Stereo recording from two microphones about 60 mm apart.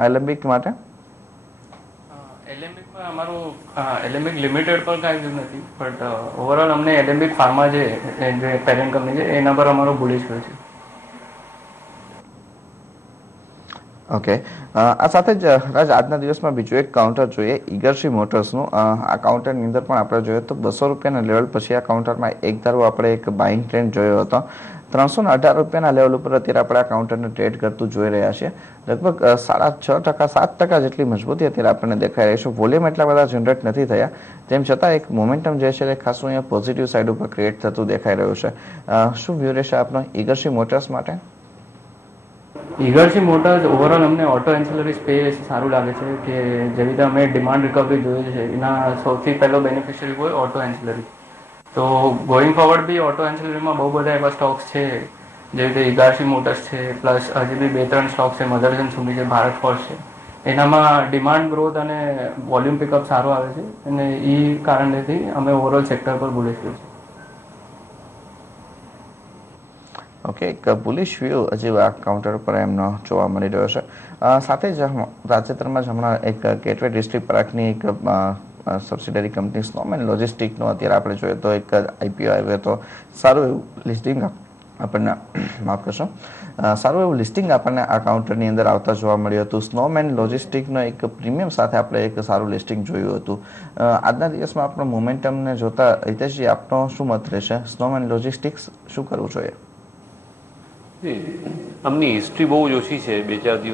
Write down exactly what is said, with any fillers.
એલેમ્બિક માટે એલેમ્બિકમાં અમારું એલેમ્બિક લિમિટેડ પર કાંઈ જ નથી, બટ ઓવરઓલ અમને એલેમ્બિક ફાર્મા જે પેરેન્ટ કંપની છે એના પર અમારો બુલિશ હોય છે. ઓકે, આ સાથે જ રાજ આજના દિવસમાં બીજું એક કાઉન્ટર જોઈએ ઈગરશી મોટર્સનું. આ કાઉન્ટરની અંદર પણ આપણે જોઈએ તો બસો રૂપિયાના લેવલ પછી આ કાઉન્ટરમાં એક ધારો આપણે એક બાઇંગ ટ્રેન્ડ જોયો હતો. ત્રણસો ને અઢાર રૂપિયાના લેવલ ઉપર અત્યારે આપણે આ કાઉન્ટરને ટ્રેડ કરતું જોઈ રહ્યા છીએ. લગભગ સાડા છ ટકા સાત ટકા જેટલી મજબૂતી અત્યારે આપણને દેખાઈ રહી છે. વોલ્યુમ એટલા બધા જનરેટ નથી થયા, તેમ છતાં એક મોમેન્ટમ જે છે એ ખાસું અહીંયા પોઝિટિવ સાઇડ ઉપર ક્રિએટ થતું દેખાઈ રહ્યું છે. શું વ્યૂ રહેશે આપનો ઈગરશી મોટર્સ માટે? ઈગરશી મોટર્સ ઓવરઓલ અમને ઓટો એન્સિલરી સ્પેસ સારું લાગે છે કે જેવી રીતે અમે ડિમાન્ડ રિકવરી જોઈએ છે એના સૌથી પહેલો બેનિફિશિયરી હોય ઓટો એન્સિલરી. તો ગોઈંગ ફોરવર્ડ બી ઓટો એન્સિલરીમાં બહુ બધા એવા સ્ટોક્સ છે જેવી રીતે ઈગરશી મોટર્સ છે, પ્લસ હજી બી બે ત્રણ સ્ટોક્સ છે, મધરસન સુમી છે, ભારત ફોર્સ છે. એનામાં ડિમાન્ડ ગ્રોથ અને વોલ્યુમ પિકઅપ સારો આવે છે અને એ કારણેથી અમે ઓવરઓલ સેક્ટર પર બુલિશ છે. ઓકે, એક બુલિશ વ્યૂ હજી આ કાઉન્ટર પર એમનો જોવા મળી રહ્યો છે. સાથે જ તાજેતરમાં જ હમણાં એક ગેટવે ડિસ્ટ્રિક્ટ પાર્કની એક સબસિડરી કંપની સ્નોમેન લોજિસ્ટિકનો અત્યારે આપણે જોઈએ તો એક આઈપીઓ આવ્યો હતો. સારું એવું લિસ્ટિંગ આપણને માફ કરશો સારું એવું લિસ્ટિંગ આપણને આ કાઉન્ટરની અંદર આવતા જોવા મળ્યું હતું. સ્નોમેન લોજિસ્ટિકનો એક પ્રીમિયમ સાથે આપણે એક સારું લિસ્ટિંગ જોયું હતું. આજના દિવસમાં આપણો મોમેન્ટમને જોતા હિતેશજી આપનો શું મત રહેશે? સ્નોમેન લોજિસ્ટિક્સ શું કરવું જોઈએ? આમની હિસ્ટ્રી બહુ જ ઓછી છે, બે ચાર દિવસ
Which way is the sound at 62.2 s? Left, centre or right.
Right.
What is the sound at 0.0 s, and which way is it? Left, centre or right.
Speech, right.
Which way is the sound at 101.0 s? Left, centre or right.
Right.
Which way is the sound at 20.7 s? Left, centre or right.
Right.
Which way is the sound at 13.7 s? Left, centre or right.
Right.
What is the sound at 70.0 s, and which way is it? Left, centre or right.
Speech, right.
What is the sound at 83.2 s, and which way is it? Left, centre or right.
A man's voice, right.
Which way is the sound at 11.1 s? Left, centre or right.
Right.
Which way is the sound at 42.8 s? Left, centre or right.
Right.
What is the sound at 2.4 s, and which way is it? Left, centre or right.
Speech, right.